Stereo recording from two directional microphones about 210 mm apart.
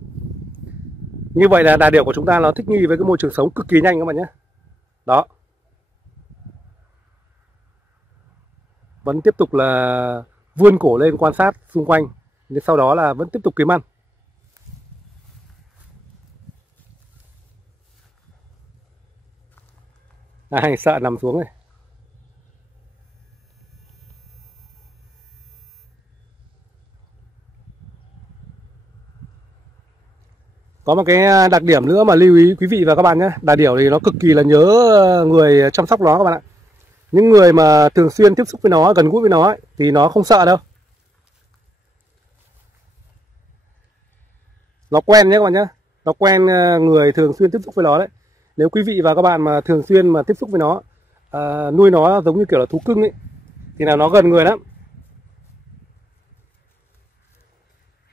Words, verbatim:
Như vậy là đà điểu của chúng ta nó thích nghi với cái môi trường sống cực kỳ nhanh các bạn nhé. Đó. Vẫn tiếp tục là vươn cổ lên quan sát xung quanh, sau đó là vẫn tiếp tục kiếm ăn. À, sợ nằm xuống này. Có một cái đặc điểm nữa mà lưu ý quý vị và các bạn nhé. Đà điểu thì nó cực kỳ là nhớ người chăm sóc nó các bạn ạ. Những người mà thường xuyên tiếp xúc với nó, gần gũi với nó ấy, thì nó không sợ đâu. Nó quen nhé các bạn nhé. Nó quen người thường xuyên tiếp xúc với nó đấy. Nếu quý vị và các bạn mà thường xuyên mà tiếp xúc với nó, à, nuôi nó giống như kiểu là thú cưng ấy, thì là nó gần người lắm.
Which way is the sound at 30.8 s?
15° right (ahead or behind).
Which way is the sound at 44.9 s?
20° right (ahead or behind).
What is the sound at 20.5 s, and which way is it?
Speech, 10° right (ahead or behind).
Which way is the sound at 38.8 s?
15° right (ahead or behind).